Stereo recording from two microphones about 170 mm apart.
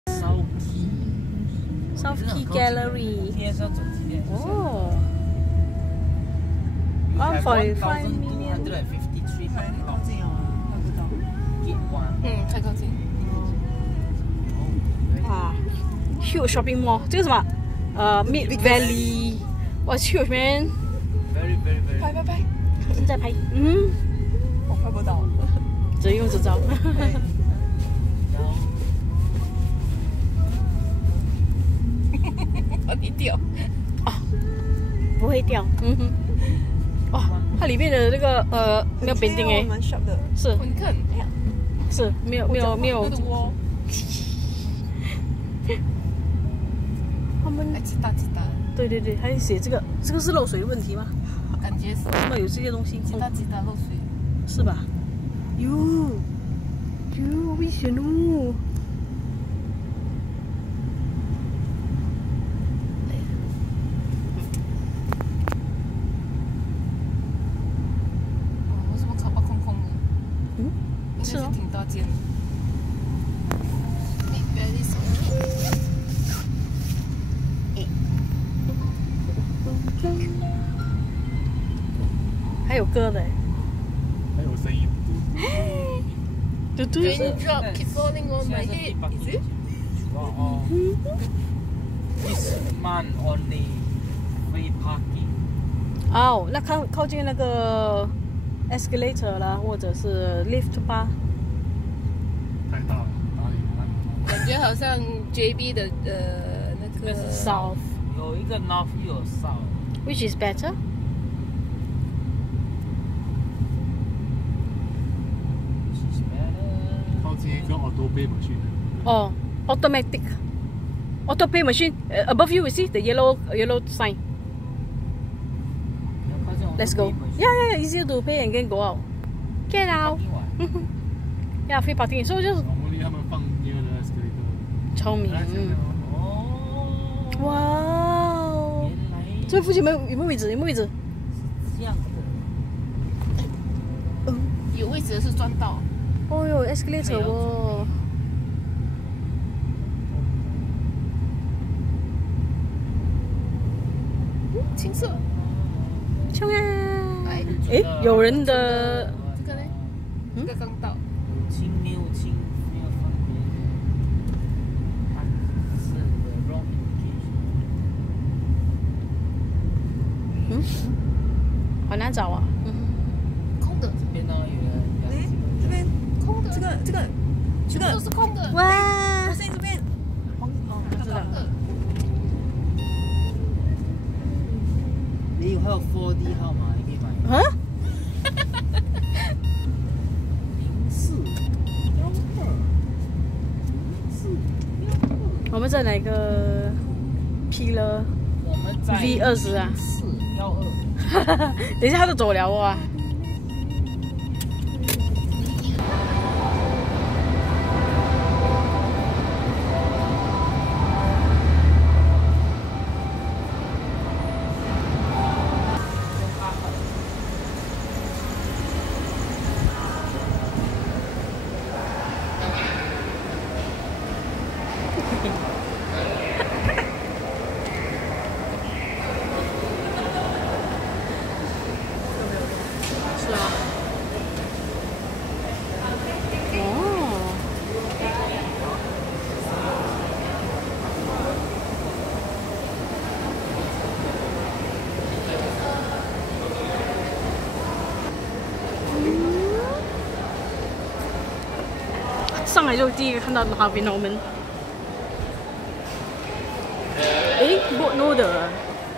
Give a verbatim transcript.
South Key Gallery. Oh. one point five million. one hundred fifty-three. 靠近哦，看不到。嗯，太靠近。哇 ，huge shopping mall， 这个什么？呃 ，Mid Valley。哇 ，huge man。Very very very。拍拍拍，正在拍。嗯。我拍不到。只用这招。你掉哦，不会掉，嗯哼，哇，它里面的那个呃没有边钉哎，蛮小的，是，你看，是没有没有没有，他们还知道知道，对对对，还写这个，这个是漏水的问题吗？感觉是，怎么有这些东西？知道知道漏水，是吧？哟哟，危险哦！ 是哦，挺大间。还有歌的，还有声音。嘟嘟。Raindrop keep falling on my head. Is it? This month only free parking. 哦，那靠靠近那个。 escalator 啦，或者是 lift 吧。太大了，哪里？感觉好像 J B 的呃那个 south 有一个 north 又有 south。Which is better？ 靠近一个 auto pay machine。哦 ，automatic auto pay machine above you, you see the yellow yellow sign. Let's go. Yeah, yeah, easier to pay and then go out. Get out. Yeah, free parking. So just. 他们放 near the escalator. 聪明。哇哦！这附近有没有有没有位置？有没有位置？这样的。嗯，有位置的是赚到。哦哟 ，escalator 哦。青色。 冲啊！哎，有人的这个呢？这个刚到。有清没有清没有分别。它是 wrong indication。嗯？好难找啊。嗯。空的。这边呢有人。哎，这边空的。这个这个这个都是空的。哇！发现这边黄哦，知道。 你还有 four D 号码，你可以买。啊？零四幺二零四幺二。我们在哪个 Pillar？ 我们在 V 二十啊。四幺二。哈哈，等一下他都走了哇。上来就第一个看到的 Harvey Norman。诶 ，Boat Noodle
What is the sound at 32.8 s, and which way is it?
Vehicle, 50° left (ahead or behind).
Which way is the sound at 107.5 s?
5° right (ahead or behind).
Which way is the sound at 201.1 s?
10° left (ahead or behind).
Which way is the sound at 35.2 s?
5° left (ahead or behind).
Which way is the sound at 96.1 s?
5° left (ahead or behind).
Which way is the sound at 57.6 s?
15° left (ahead or behind).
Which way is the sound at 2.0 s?
25° left (ahead or behind).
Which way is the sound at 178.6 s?
25° left (ahead or behind).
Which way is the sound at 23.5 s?
5° left (ahead or behind).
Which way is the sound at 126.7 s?
20° left (ahead or behind).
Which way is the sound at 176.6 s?
65° right (ahead or behind).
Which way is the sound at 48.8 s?
10° left (ahead or behind).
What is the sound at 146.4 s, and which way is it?
Speech, 15° right (ahead or behind).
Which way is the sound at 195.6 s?
10° right (ahead or behind).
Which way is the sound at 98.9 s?
20° left (ahead or behind).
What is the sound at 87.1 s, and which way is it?
Speech, 55° left (ahead or behind).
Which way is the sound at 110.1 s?
5° left (ahead or behind).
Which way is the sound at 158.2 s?
5° left (ahead or behind).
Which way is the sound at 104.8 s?
65° left (ahead or behind).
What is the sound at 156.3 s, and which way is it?
Cat, 10° right (ahead or behind).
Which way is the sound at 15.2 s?
5° left (ahead or behind).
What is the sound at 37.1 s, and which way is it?
Speech, centre (ahead or behind).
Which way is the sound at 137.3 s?
10° right (ahead or behind).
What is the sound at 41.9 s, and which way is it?
Speech, 10° left (ahead or behind).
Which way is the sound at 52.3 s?
30° left (ahead or behind).